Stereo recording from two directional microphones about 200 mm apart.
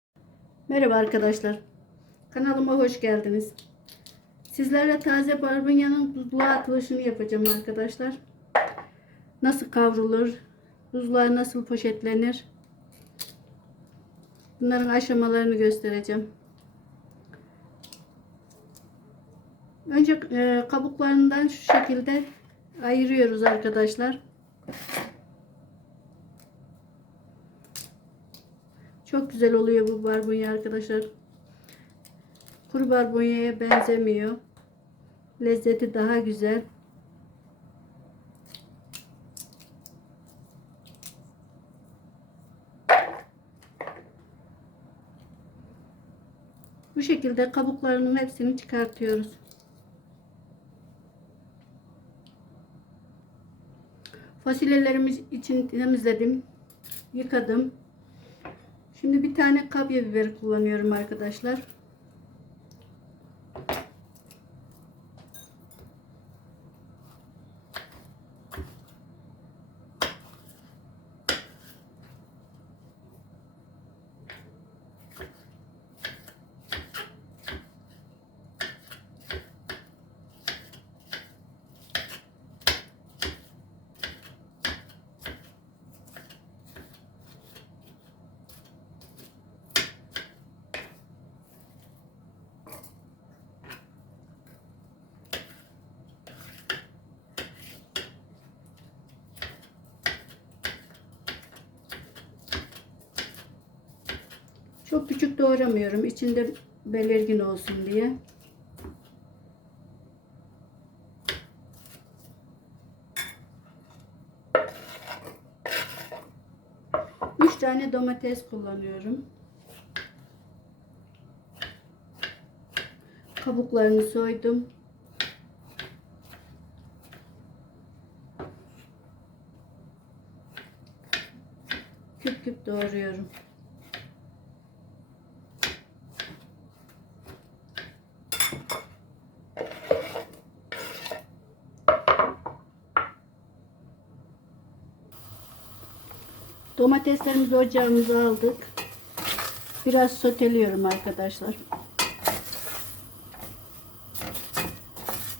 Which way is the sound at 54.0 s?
50° left (ahead or behind).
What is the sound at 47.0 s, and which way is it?
A woman's voice, 50° left (ahead or behind).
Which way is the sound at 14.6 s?
50° left (ahead or behind).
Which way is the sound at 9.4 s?
40° left (ahead or behind).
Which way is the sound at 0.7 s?
35° left (ahead or behind).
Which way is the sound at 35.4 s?
50° left (ahead or behind).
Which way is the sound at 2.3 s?
55° left (ahead or behind).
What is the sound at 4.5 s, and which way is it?
Speech, 50° left (ahead or behind).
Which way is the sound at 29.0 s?
50° left (ahead or behind).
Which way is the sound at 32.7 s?
55° left (ahead or behind).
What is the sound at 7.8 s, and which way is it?
Speech, 50° left (ahead or behind).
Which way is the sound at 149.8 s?
25° left (ahead or behind).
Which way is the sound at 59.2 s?
55° left (ahead or behind).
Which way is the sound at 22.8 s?
50° left (ahead or behind).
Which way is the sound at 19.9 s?
55° left (ahead or behind).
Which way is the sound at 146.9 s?
30° left (ahead or behind).